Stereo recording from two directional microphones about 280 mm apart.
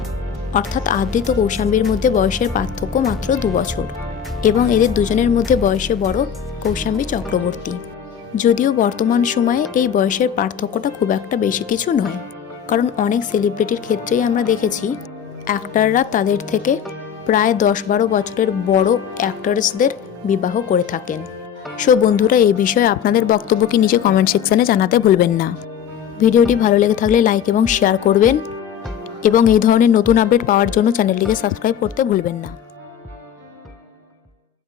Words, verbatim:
অর্থাৎ আদ্রিত ও কৌশাম্বীর মধ্যে বয়সের পার্থক্য মাত্র দু বছর এবং এদের দুজনের মধ্যে বয়সে বড় কৌশাম্বী চক্রবর্তী। যদিও বর্তমান সময়ে এই বয়সের পার্থক্যটা খুব একটা বেশি কিছু নয়, কারণ অনেক সেলিব্রিটির ক্ষেত্রেই আমরা দেখেছি অ্যাক্টররা তাদের থেকে প্রায় দশ বারো বছরের বড় অ্যাক্টরসদের বিবাহ করে থাকেন। সো বন্ধুরা, এই বিষয়ে আপনাদের বক্তব্য কি নিচে কমেন্ট সেকশানে জানাতে ভুলবেন না। ভিডিওটি ভালো লেগে থাকলে লাইক এবং শেয়ার করবেন এবং এই ধরনের নতুন আপডেট পাওয়ার জন্য চ্যানেলটিকে সাবস্ক্রাইব করতে ভুলবেন না।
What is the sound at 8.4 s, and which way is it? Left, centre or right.
Speech, left.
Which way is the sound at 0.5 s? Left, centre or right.
Left.